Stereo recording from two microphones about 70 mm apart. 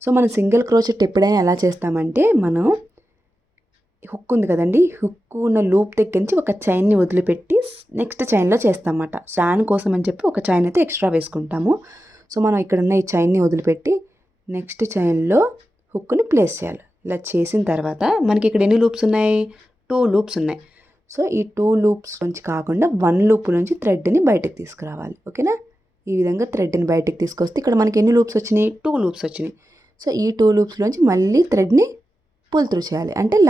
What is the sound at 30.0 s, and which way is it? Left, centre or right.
A woman's voice, right.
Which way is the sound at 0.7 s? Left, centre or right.
Right.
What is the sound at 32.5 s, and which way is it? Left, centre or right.
Speech, right.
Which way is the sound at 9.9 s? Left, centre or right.
Centre.